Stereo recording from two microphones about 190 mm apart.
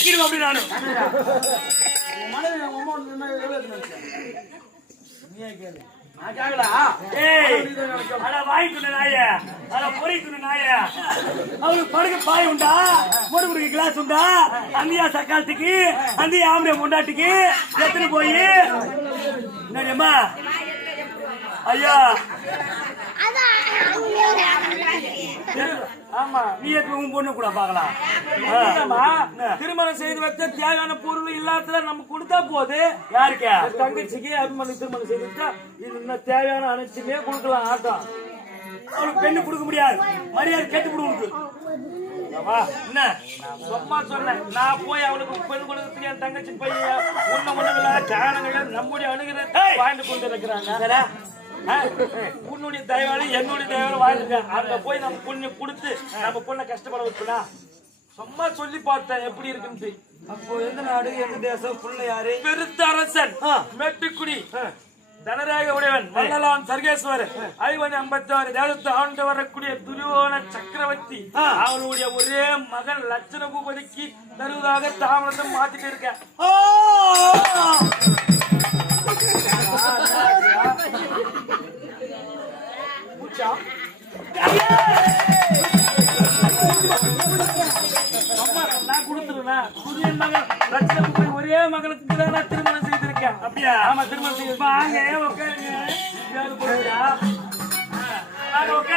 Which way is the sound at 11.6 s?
20° right (ahead or behind).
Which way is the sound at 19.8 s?
15° right (ahead or behind).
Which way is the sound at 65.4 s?
Centre (ahead or behind).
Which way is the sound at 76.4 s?
15° right (ahead or behind).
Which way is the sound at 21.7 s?
15° right (ahead or behind).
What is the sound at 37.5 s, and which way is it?
A man's voice, 10° left (ahead or behind).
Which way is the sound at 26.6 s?
10° right (ahead or behind).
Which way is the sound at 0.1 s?
Centre (ahead or behind).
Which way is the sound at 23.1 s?
50° right (ahead or behind).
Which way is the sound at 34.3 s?
10° left (ahead or behind).